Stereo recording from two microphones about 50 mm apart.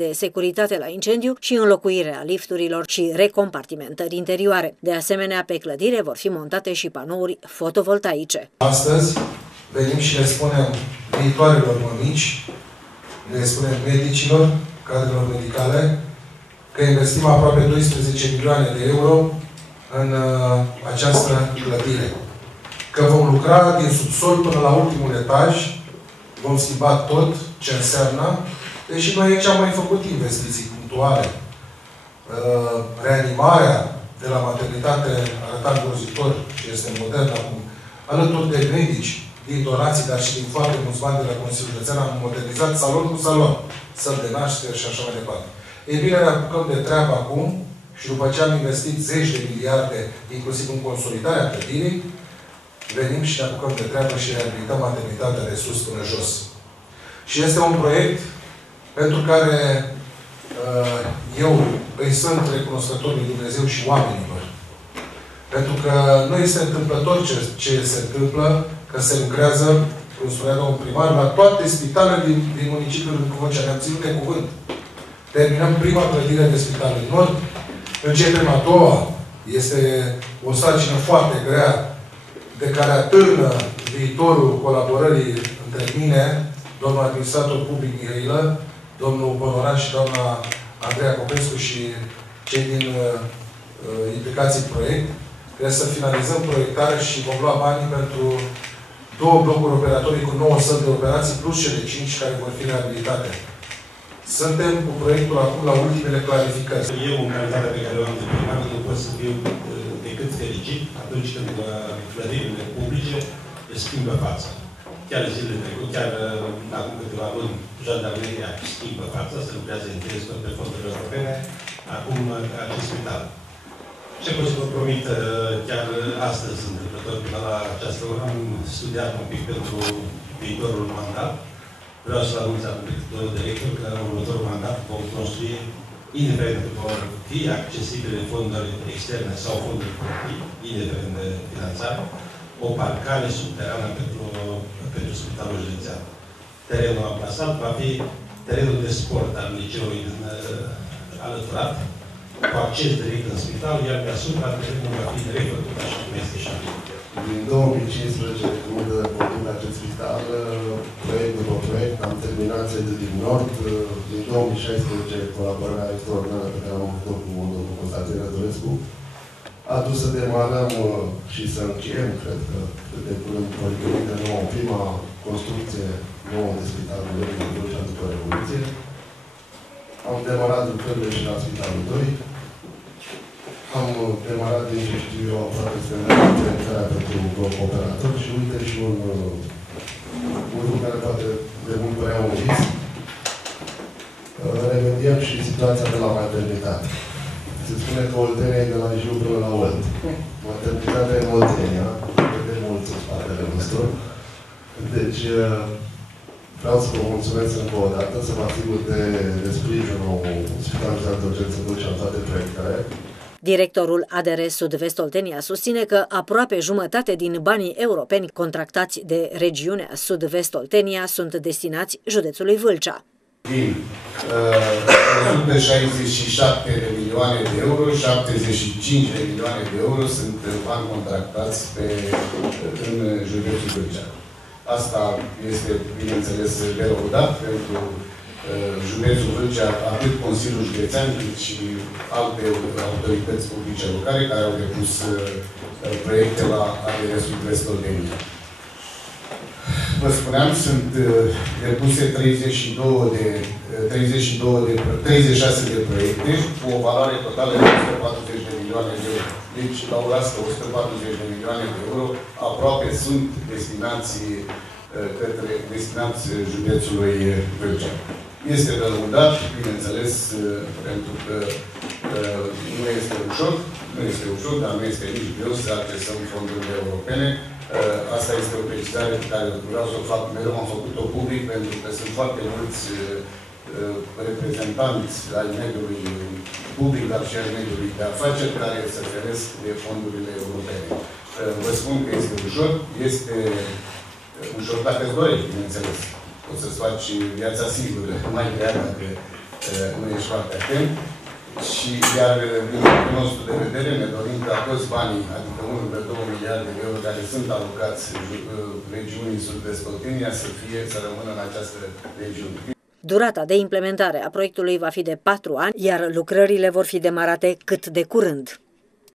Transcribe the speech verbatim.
de securitate la incendiu și înlocuirea lifturilor și recompartimentări interioare. De asemenea, pe clădire vor fi montate și panouri fotovoltaice. Astăzi venim și le spunem viitoarelor mămici, le spunem medicilor, cadrelor medicale, că investim aproape doisprezece milioane de euro în uh, această clădire. Că vom lucra din subsol până la ultimul etaj, vom schimba tot ce înseamnă, deși noi aici am mai făcut investiții punctuale. Uh, reanimarea de la maternitate arăta îngrozitor și este modernă acum, alături de medici, din donații, dar și din foarte mulți bani de la Consiliul Județean, am modernizat salon cu salon, săli de naștere și așa mai departe. Ei bine, ne apucăm de treabă acum și după ce am investit zeci de miliarde, inclusiv în consolidarea clădirii, venim și ne apucăm de treabă și reabilităm maternitatea de sus până jos. Și este un proiect pentru care uh, eu îi sunt recunoscător lui Dumnezeu și oamenilor. Pentru că nu este întâmplător ce, ce se întâmplă, că se lucrează, cum spunea domnul primar, la toate spitalele din, din municipiul Râmnicovăcea. Ne-am ținut de cuvânt. Terminăm prima clădire de spital în Nord, începem a doua. Este o sarcină foarte grea, de care atârnă viitorul colaborării între mine, domnul administrator public Mihailă, domnul Bonoran și doamna Andreea Popescu și cei din uh, implicații în proiect. Trebuie să finalizăm proiectarea și vom lua banii pentru două blocuri operatorii cu nouă săli de operații, plus cele cinci care vor fi reabilitate. Suntem cu proiectul acum la ultimele clarificări. Eu, în calitatea pe care o am de primar, nu pot să fiu decât fericit atunci când clădirile publice își schimbă fața. Chiar zilele trecute, chiar acum câteva luni, jandarmeria schimbă fața, se lucrează intens tot pe fonduri europene, acum acest spital. Ce pot să vă promit, chiar astăzi, întâmplător, până la această oră, am studiat un pic pentru viitorul mandat. Vreau să-l anunț acum pe domnul director că în următorul mandat vom construi, indiferent că vor fi accesibile fonduri externe sau fonduri proprii, indiferent de finanțare, o parcare subterană pentru, pentru Spitalul Județean. Terenul amplasat va fi terenul de sport al liceului din uh, alăturat, cu acces direct în spital, iar deasupra terenul va fi refăcut așa cum este și acum. Din două mii cincisprezece, când vorbim acest spital, proiect după proiect, am terminat sediul din Nord. Din două mii șaisprezece, colaborarea extraordinară pe care am avut-o cu domnul Constantin Rădulescu a dus să demarăm și să încheiem, cred că, de curând, proiectul de nouă, prima construcție nouă de spital în Râmnicovăcea după Revoluție. Am demarat lucrările și la Spitalul doi. Am demarat, din ce știu eu, am făcut semnarea pentru operator și uite și un lucru care poate de mult părea un vis. Remediem și situația de la maternitate. Se spune că Oltenia e de la Jiu până la Olt. Maternitatea e în Oltenia, de mulți în spatele nostru. Deci, vreau să vă mulțumesc încă o dată, să vă asigur de, de sprijinul Spitalului de Urgență Vâlcea în toate proiectele. Directorul A D R Sud-Vest Oltenia susține că aproape jumătate din banii europeni contractați de regiunea Sud-Vest Oltenia sunt destinați județului Vâlcea. Din uh, o sută șaizeci și șapte de milioane de euro, șaptezeci și cinci de milioane de euro sunt bani contractați pe, în județul Vâlcea. Asta este, bineînțeles, de lăudat pentru uh, județul Vâlcea, atât Consiliul Județean, cât și alte autorități publice locale care au depus uh, proiecte la A D R Sud-Vest Oltenia. Vă spuneam, sunt uh, depuse treizeci și două de, treizeci și două de, treizeci și șase de proiecte cu o valoare totală de o sută patruzeci de milioane de euro. Deci, la ora asta, o sută patruzeci de milioane de euro aproape sunt destinați uh, către destinați județului Vâlcea. Este de lăudat, bineînțeles, uh, pentru că uh, nu este ușor, nu este ușor, dar nu este nici greu să accesăm fondurile europene. Asta este o precizare pe care vreau să o fac, mereu am făcut-o public, pentru că sunt foarte mulți reprezentanți ai mediului public, dar și ai mediului de afaceri, care se feresc de fondurile europene. Vă spun că este ușor, este ușor dacă îți dorești, bineînțeles. O să-ți faci viața sigură, mai grea dacă nu ești foarte atent. Și iar din punctul nostru de vedere ne dorim ca toți banii, adică unu virgulă doi miliarde de euro care sunt alocați regiunii Sud-Vest Oltenia să fie, să rămână în această regiune. Durata de implementare a proiectului va fi de patru ani, iar lucrările vor fi demarate cât de curând.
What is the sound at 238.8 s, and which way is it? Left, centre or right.
A man's voice, centre.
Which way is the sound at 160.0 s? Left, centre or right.
Centre.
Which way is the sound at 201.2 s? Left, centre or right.
Centre.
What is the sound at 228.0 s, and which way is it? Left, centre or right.
A man's voice, centre.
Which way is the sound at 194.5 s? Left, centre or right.
Centre.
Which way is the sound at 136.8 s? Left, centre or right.
Centre.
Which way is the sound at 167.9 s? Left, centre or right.
Centre.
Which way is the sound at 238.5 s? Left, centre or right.
Left.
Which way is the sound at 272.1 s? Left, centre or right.
Centre.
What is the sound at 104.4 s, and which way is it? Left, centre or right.
A man's voice, centre.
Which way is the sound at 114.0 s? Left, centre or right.
Centre.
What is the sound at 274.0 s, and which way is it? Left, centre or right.
A man's voice, centre.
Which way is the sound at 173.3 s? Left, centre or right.
Centre.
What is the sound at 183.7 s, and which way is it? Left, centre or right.
A man's voice, centre.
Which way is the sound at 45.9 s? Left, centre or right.
Centre.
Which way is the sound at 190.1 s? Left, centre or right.
Centre.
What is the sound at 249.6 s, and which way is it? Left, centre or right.
Speech, centre.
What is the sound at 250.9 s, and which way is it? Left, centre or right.
A man's voice, centre.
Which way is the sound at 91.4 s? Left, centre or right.
Centre.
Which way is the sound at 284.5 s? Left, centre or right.
Centre.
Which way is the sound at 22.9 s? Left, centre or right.
Centre.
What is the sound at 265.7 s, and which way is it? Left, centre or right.
A man's voice, centre.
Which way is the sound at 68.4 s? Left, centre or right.
Centre.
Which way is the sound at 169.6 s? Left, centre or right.
Centre.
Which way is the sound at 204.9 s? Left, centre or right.
Centre.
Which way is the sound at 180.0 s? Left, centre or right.
Centre.